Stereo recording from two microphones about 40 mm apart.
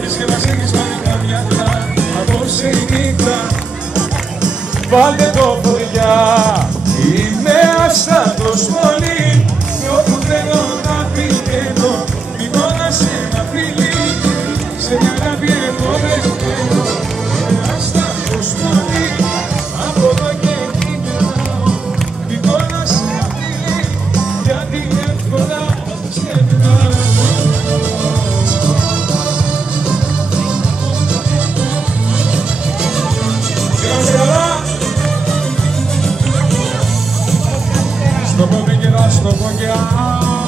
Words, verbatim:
Βάλτε το φωτιά, είμαι άστατος πολύ και όπου θέλω να πηγαίνω πηγαίνω σε ένα φίλι, σε μια αγάπη εγώ δεν θέλω. Είμαι άστατος πολύ, από εδώ και εκεί γυρνάω πηγαίνω σε ένα φίλι, γιατί εύκολα ξεχνάω. Στο πω και θα στο πω και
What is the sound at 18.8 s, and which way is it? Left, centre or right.
Music, centre.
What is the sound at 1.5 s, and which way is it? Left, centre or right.
Music, right.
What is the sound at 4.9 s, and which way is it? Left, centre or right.
Music, centre.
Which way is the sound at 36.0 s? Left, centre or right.
Centre.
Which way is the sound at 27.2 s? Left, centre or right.
Right.